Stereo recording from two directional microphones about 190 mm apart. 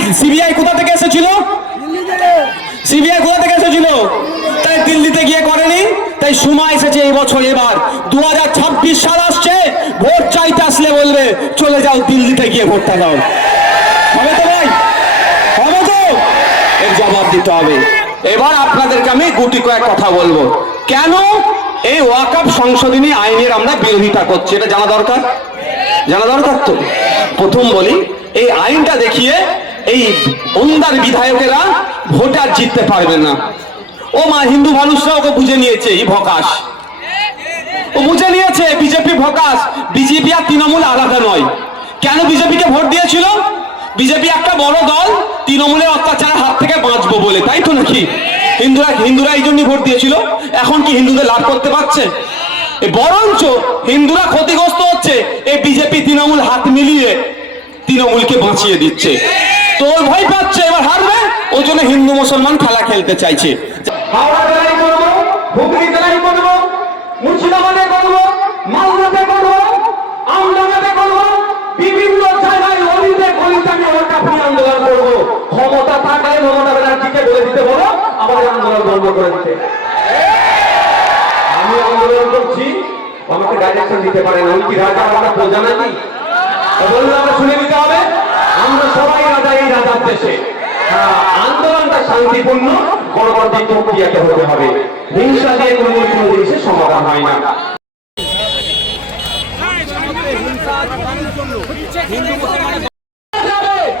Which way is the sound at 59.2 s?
55° right (ahead or behind).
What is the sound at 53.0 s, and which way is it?
A man's voice, 25° left (ahead or behind).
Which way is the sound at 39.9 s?
30° left (ahead or behind).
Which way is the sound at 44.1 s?
30° left (ahead or behind).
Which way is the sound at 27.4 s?
25° left (ahead or behind).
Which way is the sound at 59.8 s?
30° left (ahead or behind).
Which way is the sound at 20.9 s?
25° left (ahead or behind).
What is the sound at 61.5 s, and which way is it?
A man's voice, 25° left (ahead or behind).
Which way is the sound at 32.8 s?
25° left (ahead or behind).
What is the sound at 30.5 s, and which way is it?
A man's voice, 25° left (ahead or behind).